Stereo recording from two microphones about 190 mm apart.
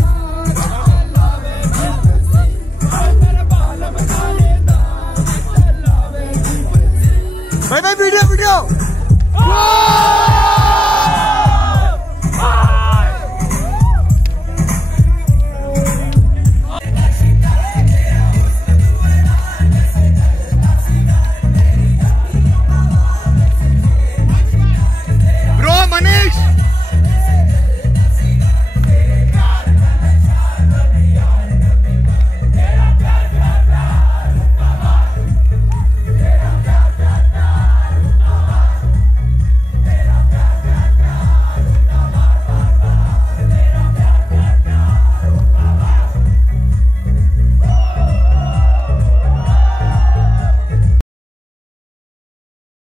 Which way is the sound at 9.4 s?
10° left (ahead or behind).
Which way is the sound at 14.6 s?
60° left (ahead or behind).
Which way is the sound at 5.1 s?
35° left (ahead or behind).